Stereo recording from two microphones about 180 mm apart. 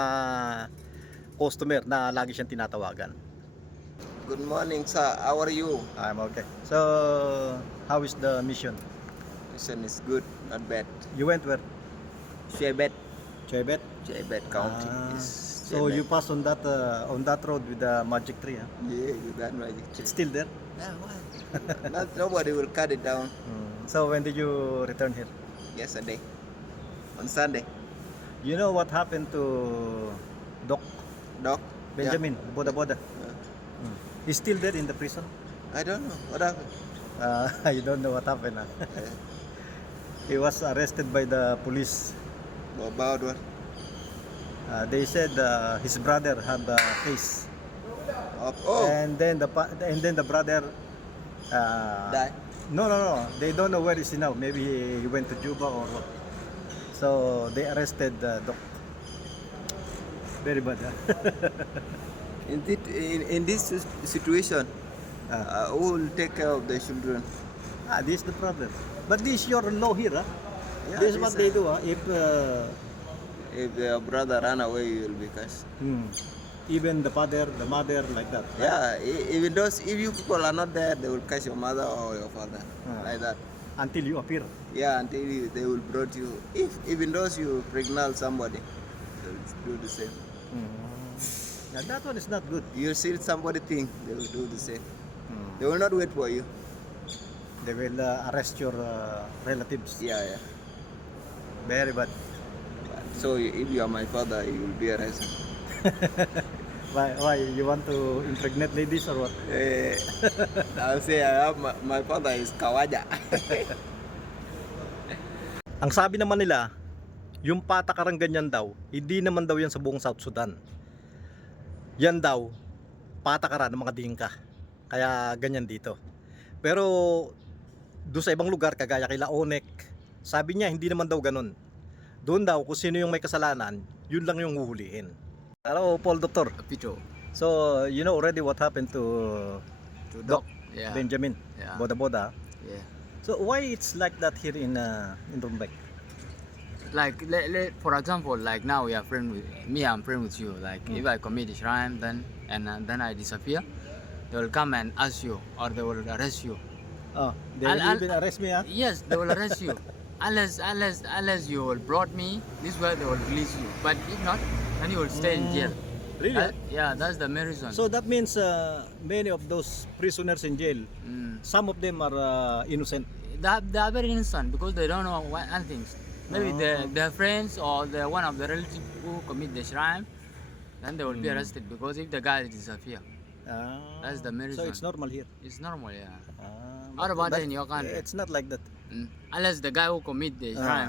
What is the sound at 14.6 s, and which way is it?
A man's voice, 35° left (ahead or behind).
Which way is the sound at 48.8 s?
15° left (ahead or behind).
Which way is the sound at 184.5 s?
30° left (ahead or behind).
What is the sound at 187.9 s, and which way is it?
Speech, 15° left (ahead or behind).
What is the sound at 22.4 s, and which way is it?
Speech, 20° right (ahead or behind).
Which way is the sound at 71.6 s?
30° left (ahead or behind).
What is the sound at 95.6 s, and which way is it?
Speech, 25° right (ahead or behind).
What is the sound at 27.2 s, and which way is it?
Speech, 25° right (ahead or behind).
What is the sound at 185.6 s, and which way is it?
Speech, 15° right (ahead or behind).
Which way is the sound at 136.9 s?
5° left (ahead or behind).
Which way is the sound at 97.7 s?
15° left (ahead or behind).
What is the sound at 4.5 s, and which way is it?
Speech, 25° right (ahead or behind).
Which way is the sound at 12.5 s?
10° right (ahead or behind).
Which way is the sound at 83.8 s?
10° left (ahead or behind).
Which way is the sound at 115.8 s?
Centre (ahead or behind).